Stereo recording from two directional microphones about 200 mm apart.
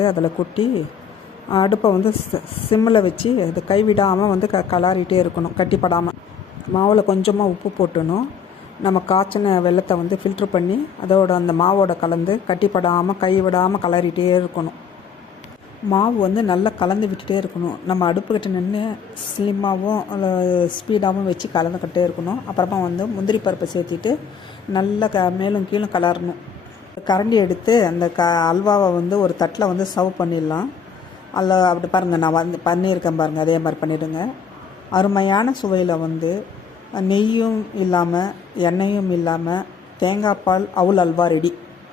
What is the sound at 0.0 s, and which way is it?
Speech, 25° left (ahead or behind).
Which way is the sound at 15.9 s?
25° left (ahead or behind).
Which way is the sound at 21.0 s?
25° left (ahead or behind).